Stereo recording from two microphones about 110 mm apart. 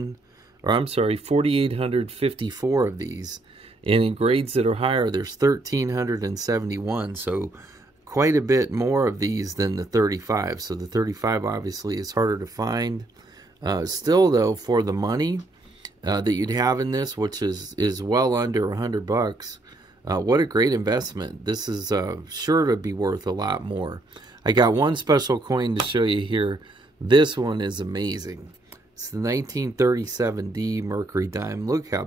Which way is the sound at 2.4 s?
35° right (ahead or behind).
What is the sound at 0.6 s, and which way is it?
Speech, 40° right (ahead or behind).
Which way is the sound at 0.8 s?
65° right (ahead or behind).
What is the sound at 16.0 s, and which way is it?
Speech, 40° right (ahead or behind).